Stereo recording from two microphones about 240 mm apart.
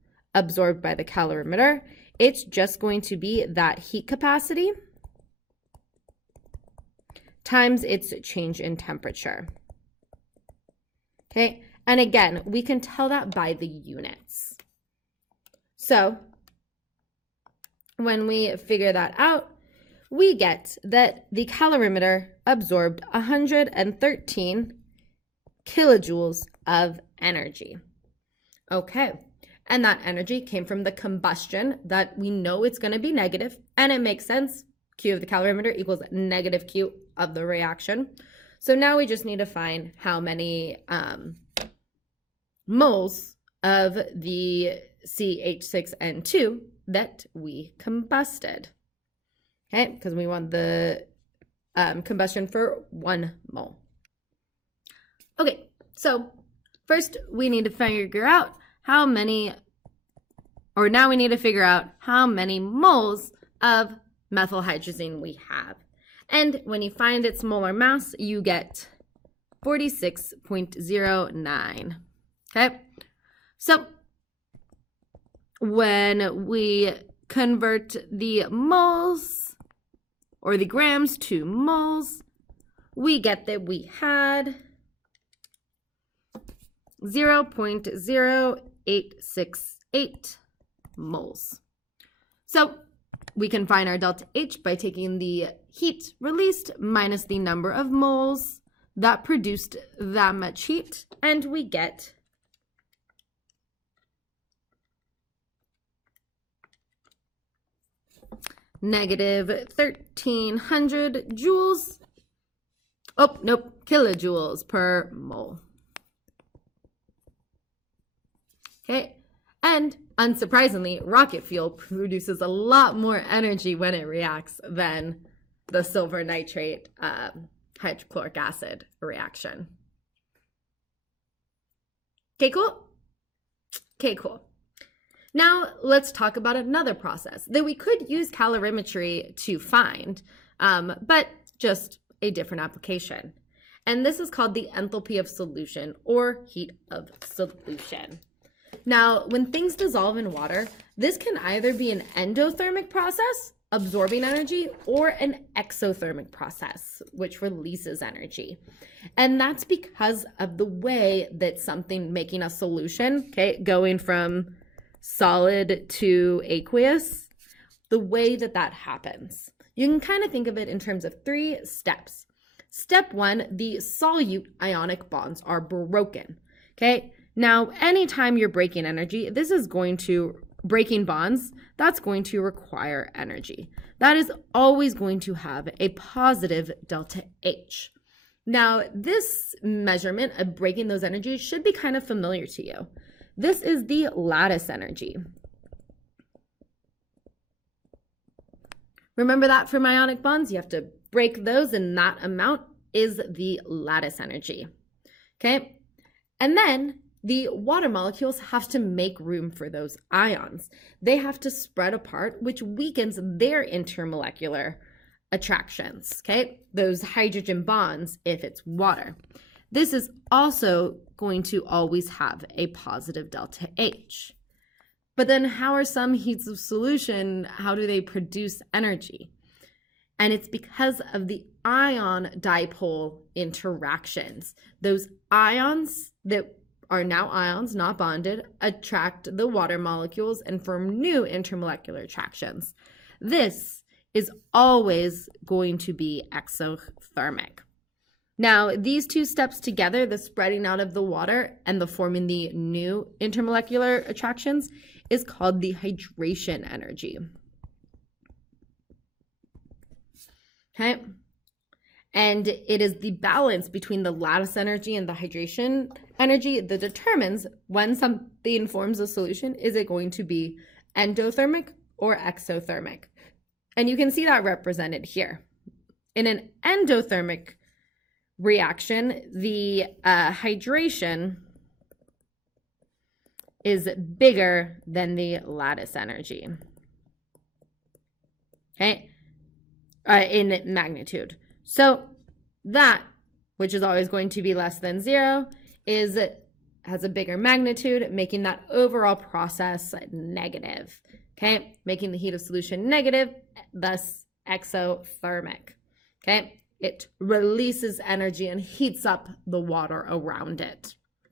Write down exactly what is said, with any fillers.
absorbed by the calorimeter. It's just going to be that heat capacity times its change in temperature. Okay, and again, we can tell that by the units. So when we figure that out, we get that the calorimeter absorbed one hundred thirteen kilojoules of energy. Okay, and that energy came from the combustion that we know it's going to be negative, and it makes sense. Q of the calorimeter equals negative Q of the reaction. So now we just need to find how many um, moles of the C H six N two that we combusted. Okay, because we want the um, combustion for one mole. Okay, so first we need to figure out how many, or now we need to figure out how many moles of methyl hydrazine we have. And when you find its molar mass, you get forty-six point zero nine. Okay, so when we convert the moles or the grams to moles, we get that we had zero point zero eight six eight moles. So we can find our delta H by taking the heat released minus the number of moles that produced that much heat, and we get negative thirteen hundred joules, oh, nope, kilojoules per mole. Okay, and unsurprisingly, rocket fuel produces a lot more energy when it reacts than the silver nitrate um, hydrochloric acid reaction. Okay, cool? Okay, cool. Now let's talk about another process that we could use calorimetry to find, um, but just a different application. And this is called the enthalpy of solution, or heat of solution. Now, when things dissolve in water, this can either be an endothermic process, absorbing energy, or an exothermic process, which releases energy. And that's because of the way that something making a solution, okay, going from solid to aqueous, the way that that happens. You can kind of think of it in terms of three steps. Step one, the solute ionic bonds are broken, okay? Now, anytime you're breaking energy, this is going to, breaking bonds, that's going to require energy. That is always going to have a positive delta H. Now, this measurement of breaking those energies should be kind of familiar to you. This is the lattice energy. Remember that from ionic bonds? You have to break those, and that amount is the lattice energy, okay? And then the water molecules have to make room for those ions. They have to spread apart, which weakens their intermolecular attractions, okay? Those hydrogen bonds if it's water. This is also going to always have a positive delta H. But then how are some heats of solution, how do they produce energy? And it's because of the ion dipole interactions. Those ions that are now ions, not bonded, attract the water molecules and form new intermolecular attractions. This is always going to be exothermic. Now, these two steps together, the spreading out of the water and the forming the new intermolecular attractions, is called the hydration energy. Okay? And it is the balance between the lattice energy and the hydration energy that determines when something forms a solution. Is it going to be endothermic or exothermic? And you can see that represented here. In an endothermic reaction, the uh, hydration is bigger than the lattice energy, okay, uh, in magnitude. So that, which is always going to be less than zero, is has a bigger magnitude, making that overall process negative, okay, making the heat of solution negative, thus exothermic, okay. It releases energy and heats up the water around it.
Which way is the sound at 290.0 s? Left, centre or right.
Centre.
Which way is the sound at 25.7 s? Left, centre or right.
Centre.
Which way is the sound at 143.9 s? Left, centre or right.
Centre.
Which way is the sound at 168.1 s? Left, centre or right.
Centre.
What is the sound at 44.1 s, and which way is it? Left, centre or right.
A woman's voice, centre.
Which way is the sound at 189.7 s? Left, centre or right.
Centre.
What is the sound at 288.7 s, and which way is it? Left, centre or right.
Speech, centre.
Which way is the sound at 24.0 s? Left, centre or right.
Centre.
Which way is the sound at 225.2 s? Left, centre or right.
Centre.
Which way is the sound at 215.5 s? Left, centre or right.
Centre.